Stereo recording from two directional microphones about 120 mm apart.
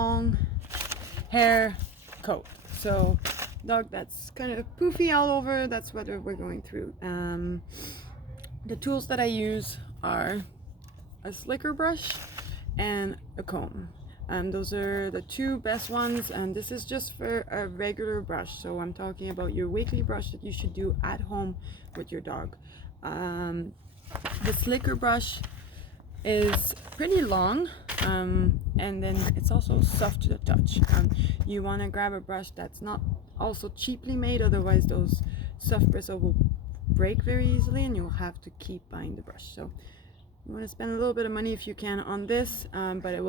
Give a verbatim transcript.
long hair coat. So dog that's kind of poofy all over, that's what we're going through. Um, the tools that I use are a slicker brush and a comb. Um, those are the two best ones, and this is just for a regular brush. So I'm talking about your weekly brush that you should do at home with your dog. Um, the slicker brush is pretty long, um, and then it's also soft to the touch. Um, you want to grab a brush that's not also cheaply made, otherwise those soft bristles will break very easily and you'll have to keep buying the brush. So you want to spend a little bit of money if you can on this, um, but it will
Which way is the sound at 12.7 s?
40° left (ahead or behind).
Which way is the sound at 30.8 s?
35° left (ahead or behind).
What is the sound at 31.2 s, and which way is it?
Speech, 50° left (ahead or behind).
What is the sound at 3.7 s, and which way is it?
Speech, 40° left (ahead or behind).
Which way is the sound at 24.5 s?
40° left (ahead or behind).